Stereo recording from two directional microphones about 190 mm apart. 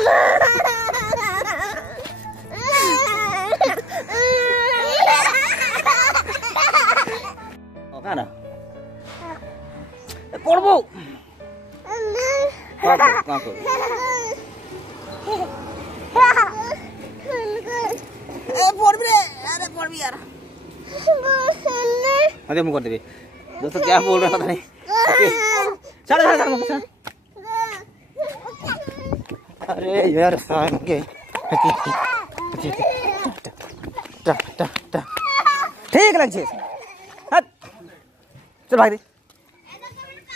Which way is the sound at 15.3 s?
5° right (ahead or behind).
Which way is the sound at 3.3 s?
5° left (ahead or behind).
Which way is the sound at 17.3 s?
5° right (ahead or behind).